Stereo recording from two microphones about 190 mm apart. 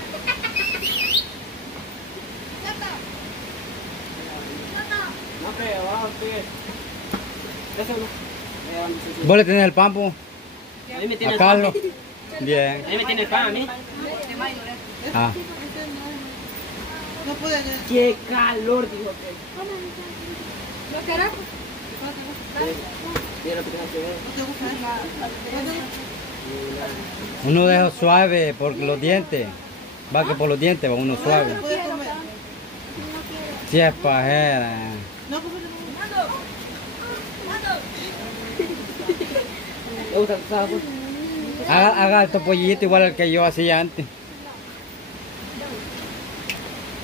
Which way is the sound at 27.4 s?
45° left (ahead or behind).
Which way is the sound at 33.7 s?
45° left (ahead or behind).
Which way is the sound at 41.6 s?
45° left (ahead or behind).